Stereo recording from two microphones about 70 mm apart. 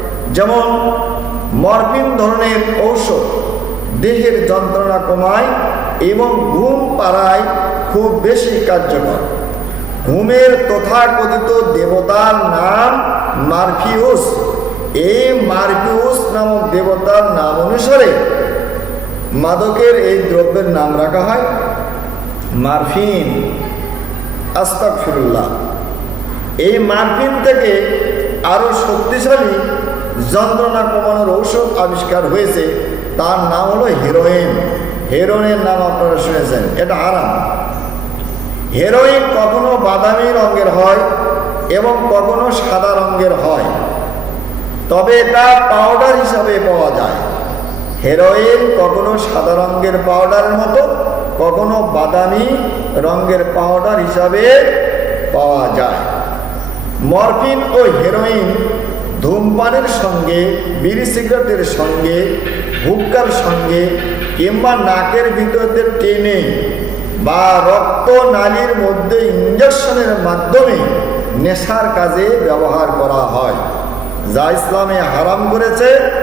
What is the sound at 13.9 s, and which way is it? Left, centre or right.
A man's voice, centre.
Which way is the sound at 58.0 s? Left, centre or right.
Centre.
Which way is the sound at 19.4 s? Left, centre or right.
Centre.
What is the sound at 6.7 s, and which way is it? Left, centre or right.
A man's voice, centre.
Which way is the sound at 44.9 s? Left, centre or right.
Centre.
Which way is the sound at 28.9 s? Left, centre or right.
Centre.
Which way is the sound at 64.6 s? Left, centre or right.
Centre.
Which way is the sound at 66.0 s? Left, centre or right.
Left.